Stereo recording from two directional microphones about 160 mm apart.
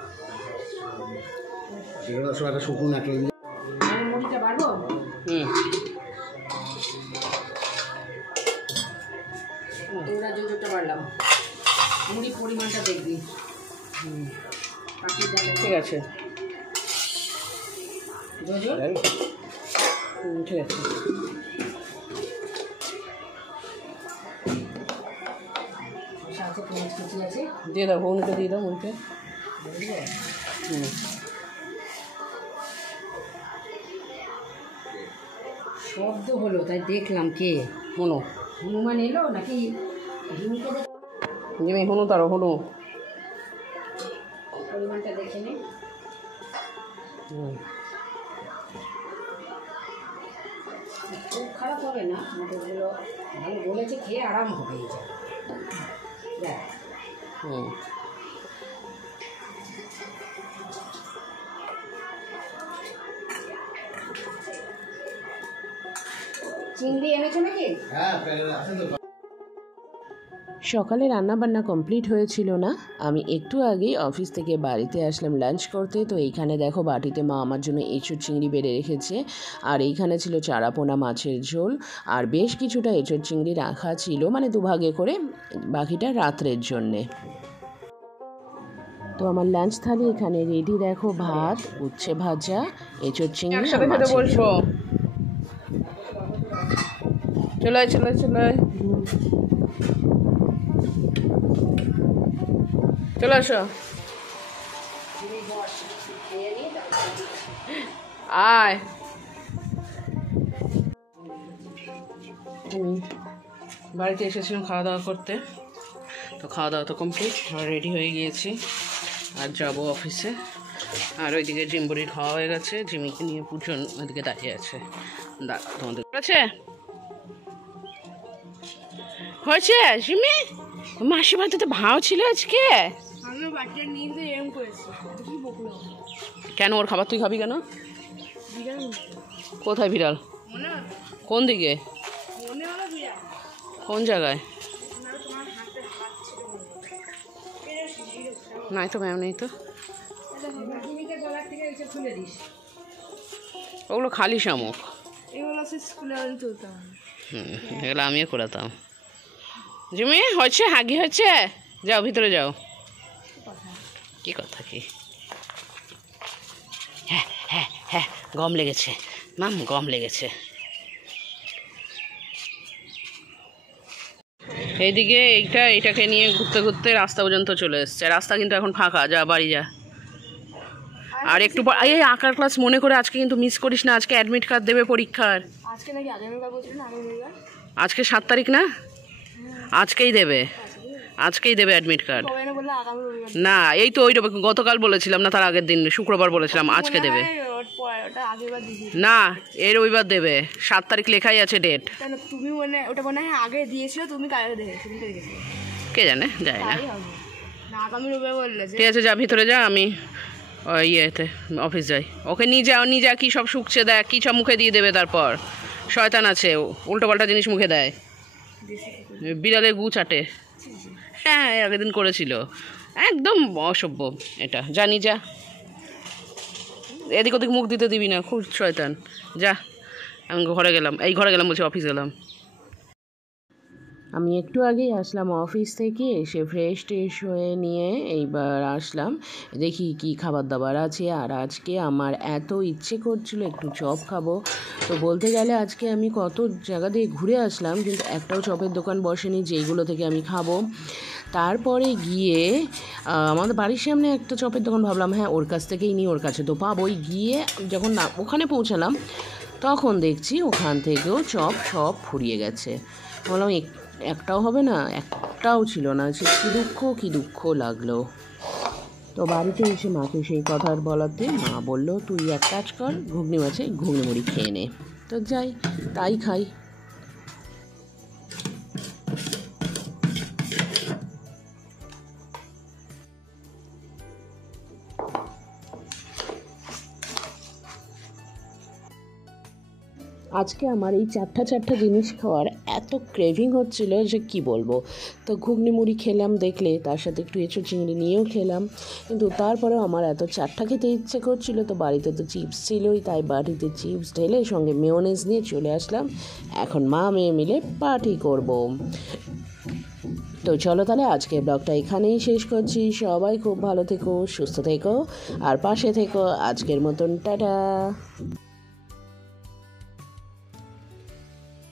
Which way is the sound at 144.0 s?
15° left (ahead or behind).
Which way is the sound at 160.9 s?
15° left (ahead or behind).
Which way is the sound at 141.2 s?
25° left (ahead or behind).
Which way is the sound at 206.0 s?
10° left (ahead or behind).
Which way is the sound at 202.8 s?
35° left (ahead or behind).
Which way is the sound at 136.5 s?
10° left (ahead or behind).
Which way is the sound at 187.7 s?
5° left (ahead or behind).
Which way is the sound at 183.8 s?
5° left (ahead or behind).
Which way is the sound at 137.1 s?
35° left (ahead or behind).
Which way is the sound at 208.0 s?
45° left (ahead or behind).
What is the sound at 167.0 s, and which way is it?
Dog, 5° left (ahead or behind).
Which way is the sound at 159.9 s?
10° left (ahead or behind).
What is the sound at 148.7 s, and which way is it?
Speech, 20° left (ahead or behind).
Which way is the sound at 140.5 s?
45° left (ahead or behind).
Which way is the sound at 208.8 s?
10° left (ahead or behind).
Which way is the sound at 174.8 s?
10° left (ahead or behind).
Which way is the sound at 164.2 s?
5° left (ahead or behind).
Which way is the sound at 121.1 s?
15° left (ahead or behind).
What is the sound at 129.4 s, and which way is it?
Speech, 10° left (ahead or behind).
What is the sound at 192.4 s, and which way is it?
A woman's voice, 30° left (ahead or behind).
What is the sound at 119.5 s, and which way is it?
Speech, 20° left (ahead or behind).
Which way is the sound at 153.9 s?
10° left (ahead or behind).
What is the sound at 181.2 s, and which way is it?
Speech, 5° left (ahead or behind).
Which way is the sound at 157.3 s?
10° left (ahead or behind).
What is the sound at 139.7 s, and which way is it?
Speech, 5° right (ahead or behind).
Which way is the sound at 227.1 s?
10° left (ahead or behind).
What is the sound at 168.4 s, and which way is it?
Speech, 10° left (ahead or behind).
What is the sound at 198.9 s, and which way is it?
Speech, 5° left (ahead or behind).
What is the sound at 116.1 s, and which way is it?
Speech, 5° left (ahead or behind).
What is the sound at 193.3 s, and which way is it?
Speech, 10° left (ahead or behind).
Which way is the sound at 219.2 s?
5° left (ahead or behind).